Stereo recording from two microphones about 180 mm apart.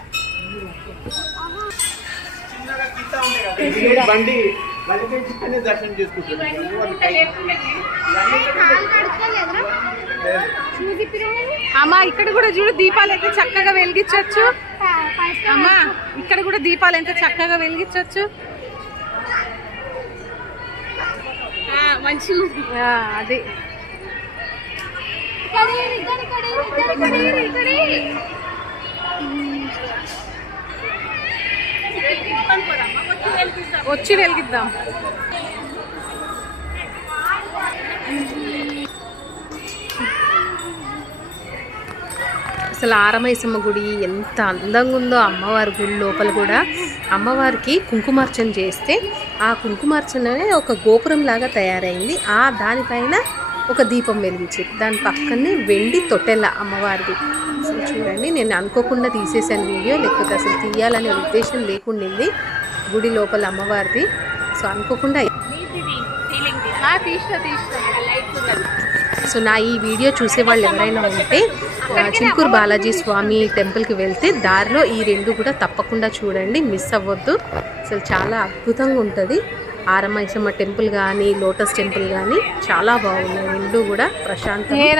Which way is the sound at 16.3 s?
25° right (ahead or behind).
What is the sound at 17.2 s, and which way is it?
A woman's voice, 30° right (ahead or behind).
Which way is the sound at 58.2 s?
Centre (ahead or behind).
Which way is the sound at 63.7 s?
Centre (ahead or behind).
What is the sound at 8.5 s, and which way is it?
Speech, 70° right (ahead or behind).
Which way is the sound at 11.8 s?
35° right (ahead or behind).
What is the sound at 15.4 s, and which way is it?
A woman's voice, 45° right (ahead or behind).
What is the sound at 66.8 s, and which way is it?
A woman's voice, centre (ahead or behind).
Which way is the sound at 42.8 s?
Centre (ahead or behind).